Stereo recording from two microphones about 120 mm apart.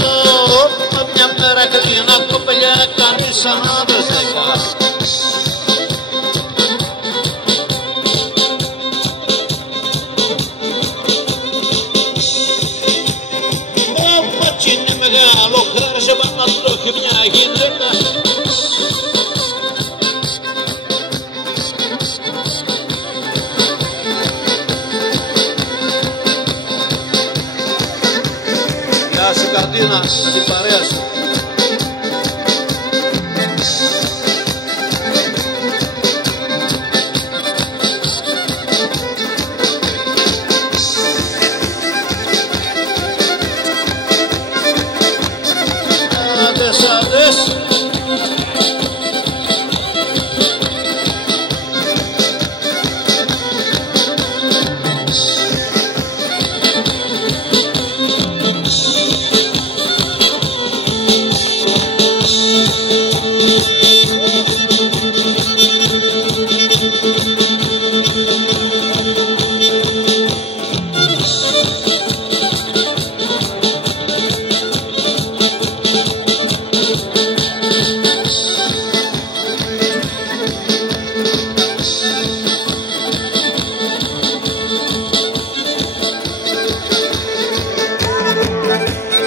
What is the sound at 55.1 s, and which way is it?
Music, 40° left (ahead or behind).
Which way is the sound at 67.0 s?
60° left (ahead or behind).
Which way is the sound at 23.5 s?
40° left (ahead or behind).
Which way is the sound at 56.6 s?
45° left (ahead or behind).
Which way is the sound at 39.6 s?
35° left (ahead or behind).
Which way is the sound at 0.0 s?
40° left (ahead or behind).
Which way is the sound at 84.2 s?
45° left (ahead or behind).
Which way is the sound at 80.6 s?
35° left (ahead or behind).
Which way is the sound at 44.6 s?
30° left (ahead or behind).